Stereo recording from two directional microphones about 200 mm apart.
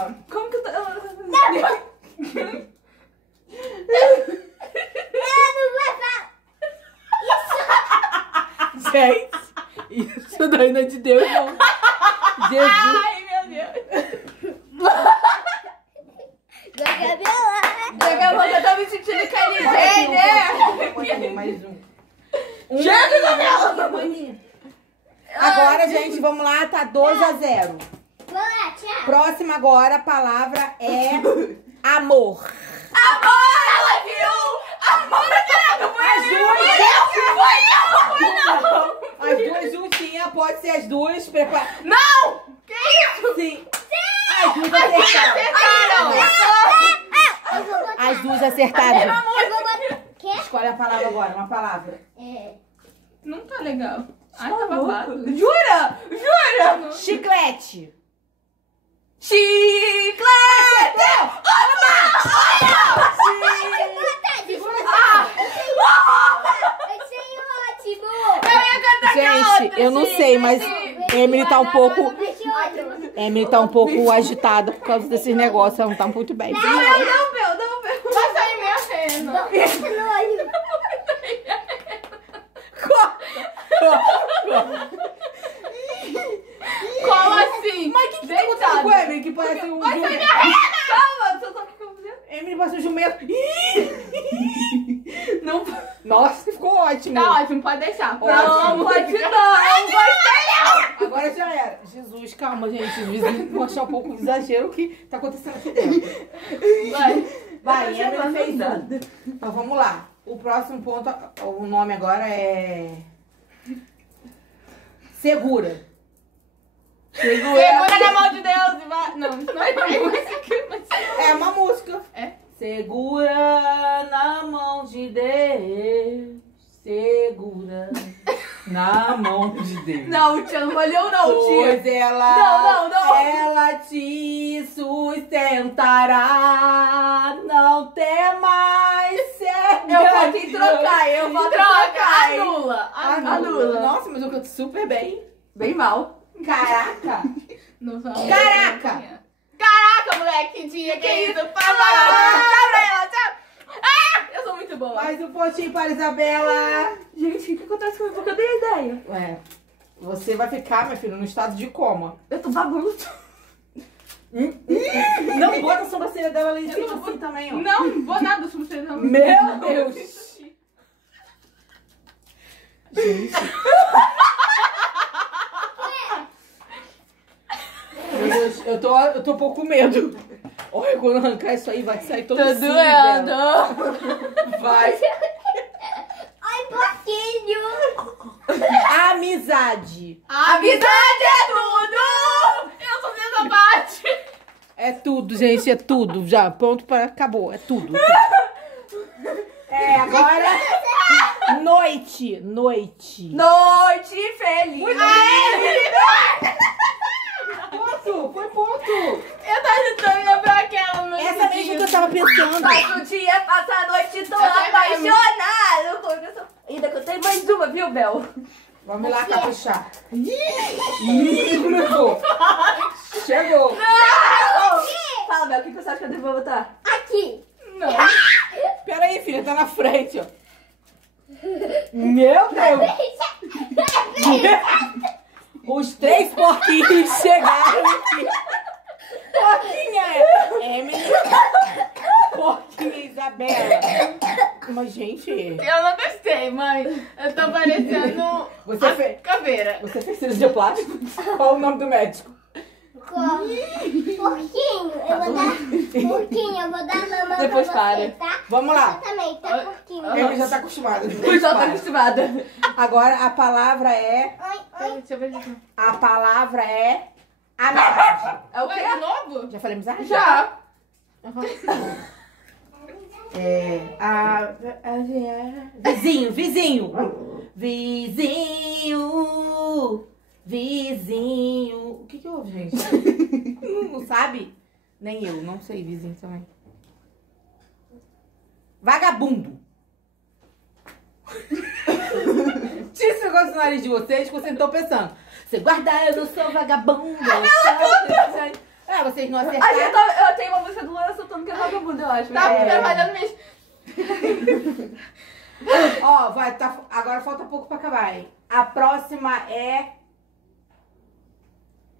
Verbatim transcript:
Kom ke Gente, isso daí não é de Deus, não. Jesus. Ai, meu Deus. Daqui a pouco eu tô me sentindo carinho, né? Mais um. um. Chega, agora, gente, vamos lá, tá dois a zero. Próxima agora, a palavra é amor. Amor, ela viu! Amor, cara, foi as duas. Foi eu, foi não. As duas juntinhas, pode ser as duas. Prepara. Não! Que isso? Sim. Sim. As duas acertaram. As duas acertaram. Escolhe a palavra agora, uma palavra. É. Não tá legal. Ai, tá babado. Jura? Jura? Chiclete. Chiclete! Opa! Gente, eu não sei, mas Emily tá um pouco... Emily tá um pouco agitada por causa desses negócios. Ela não tá muito bem. Não, não, não, meu, não, meu. Vai sair minha cena. Como assim? Mas o que que tá acontecendo com Emily? Que parece um... Vai sair minha rena! Calma, só tô aqui com você. Emily parece um jumento. Não... Nossa, ficou ótimo. Tá ótimo, pode deixar. Não, pode não. Eu gostei. Agora já era. Jesus, calma, gente. Os vizinhos vão achar um pouco de exagero o que tá acontecendo aqui dentro. Vai. Vai, Emily fez nada. Então vamos lá. O próximo ponto, o nome agora é... Segura. Segura. Segura na mão de Deus e vai... Não, isso não é uma música. É uma música. É? Segura na mão de Deus. Segura na mão de Deus. Não, tia, não valeu não, tia. Pois ela... Não, não, não. Ela te sustentará. Não temais. Eu vou te trocar, eu vou trocar. Anula, anula. Anula. Nossa, mas eu canto super bem. Bem mal. Caraca. Não fala. Caraca. Caraca, moleque, dia, que isso? Fala pra ela, tchau. Ah, eu sou muito boa. Mais um pontinho para a Isabela. Gente, o que acontece comigo? Porque eu dei a ideia. Ué, você vai ficar, minha filha, no estado de coma. Eu tô babando. Hum, hum. Não bota a sobrancelha dela ali em cima assim também, ó. Não, vou nada a sobrancelha não. Meu Deus. Gente. Meu Deus, eu tô, eu tô um pouco com medo. Olha, quando arrancar isso aí vai sair todo mundo. Tô doendo. Vai. Ai, pouquinho. Amizade. Amizade é tudo. Eu sou dessa parte. É tudo, gente, é tudo. Já, pronto, para acabou, é tudo. É, agora... Noite, noite. Noite feliz. Muito feliz. Ponto, foi ponto. Eu tava tentando lembrar aquela. Essa mesmo que eu tava pensando. Passa o dia, passa a noite, tô apaixonado. Ainda que eu tenho mais uma, viu, Bel? Vamos lá, caprichar. Ih, grudou. Chegou. Não! Fala, Bel, o que você acha que eu devo botar? Aqui. Não. Pera aí, filha, tá na frente, ó. Meu Deus. Os três porquinhos chegaram aqui. Porquinha Emily, porquinha Isabela. Mas, gente... Eu não gostei, mãe. Eu tô parecendo você a fez... caveira. Você fez cirurgia plástica? Qual o nome do médico? Como? Porquinho. Eu vou dar porquinho, eu vou dar mamãe depois pra você, para. Tá? Vamos lá. Exatamente, tá porquinho. Eu já tá acostumada. Eu já tá acostumada. Agora a palavra é... Oi, oi. Deixa eu ver aqui. A palavra é... Amizade. É o quê? De novo? Já falei amizade? Já. Uhum. É... A... a... Vizinho, vizinho. Vizinho. Vizinho. O que que houve, gente? não, não sabe? Nem eu, não sei, vizinho também. Vagabundo. Tira esse negócio do nariz de vocês que vocês não estão pensando. Você guarda, eu não sou vagabundo. Ah, vocês não acertaram. Ah, eu, tô, eu tenho uma música do Luan soltando que é vagabundo, eu acho. Tá é. trabalhando mesmo. Ó, vai, tá, agora falta pouco pra acabar, hein? A próxima é...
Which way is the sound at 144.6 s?
55° right (ahead or behind).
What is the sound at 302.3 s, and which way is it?
A woman's voice, 5° right (ahead or behind).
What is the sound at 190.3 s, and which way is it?
A woman's voice, 5° right (ahead or behind).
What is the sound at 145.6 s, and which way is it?
A woman's voice, 15° left (ahead or behind).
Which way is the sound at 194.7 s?
50° right (ahead or behind).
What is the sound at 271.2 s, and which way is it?
Speech, 40° right (ahead or behind).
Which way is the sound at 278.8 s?
45° right (ahead or behind).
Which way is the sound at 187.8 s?
55° right (ahead or behind).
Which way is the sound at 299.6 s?
15° left (ahead or behind).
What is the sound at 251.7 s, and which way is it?
Speech, 25° right (ahead or behind).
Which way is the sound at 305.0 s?
5° right (ahead or behind).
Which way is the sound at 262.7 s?
45° right (ahead or behind).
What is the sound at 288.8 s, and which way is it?
A woman's voice, 55° right (ahead or behind).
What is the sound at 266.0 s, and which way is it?
Speech, 45° right (ahead or behind).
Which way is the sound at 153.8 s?
5° right (ahead or behind).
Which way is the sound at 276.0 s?
50° right (ahead or behind).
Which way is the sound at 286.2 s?
55° right (ahead or behind).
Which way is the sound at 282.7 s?
15° left (ahead or behind).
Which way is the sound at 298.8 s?
50° right (ahead or behind).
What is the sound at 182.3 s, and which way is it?
A woman's voice, 20° left (ahead or behind).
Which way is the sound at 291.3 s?
55° right (ahead or behind).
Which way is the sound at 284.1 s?
50° right (ahead or behind).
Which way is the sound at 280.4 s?
50° right (ahead or behind).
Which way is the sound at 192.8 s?
10° right (ahead or behind).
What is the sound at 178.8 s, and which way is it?
Speech, 50° right (ahead or behind).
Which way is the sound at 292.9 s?
55° right (ahead or behind).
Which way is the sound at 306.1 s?
55° right (ahead or behind).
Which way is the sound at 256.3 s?
Centre (ahead or behind).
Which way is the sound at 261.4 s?
15° left (ahead or behind).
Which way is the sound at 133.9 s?
50° right (ahead or behind).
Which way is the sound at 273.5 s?
50° right (ahead or behind).